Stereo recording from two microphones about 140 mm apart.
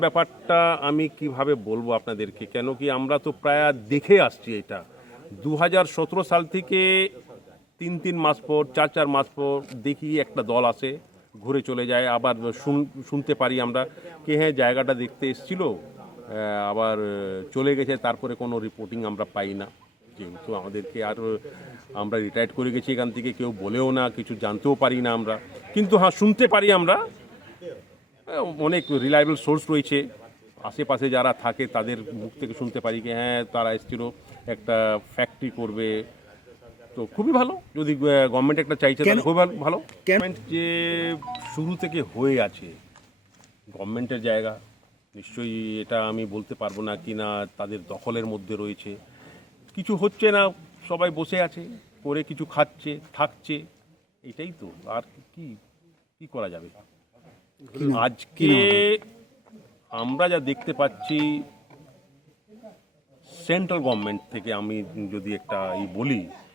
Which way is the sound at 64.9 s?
15° left (ahead or behind).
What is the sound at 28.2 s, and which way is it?
A man's voice, 30° left (ahead or behind).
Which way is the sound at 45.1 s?
30° left (ahead or behind).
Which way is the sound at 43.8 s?
35° left (ahead or behind).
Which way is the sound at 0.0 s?
30° left (ahead or behind).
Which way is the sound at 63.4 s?
35° left (ahead or behind).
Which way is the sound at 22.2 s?
30° left (ahead or behind).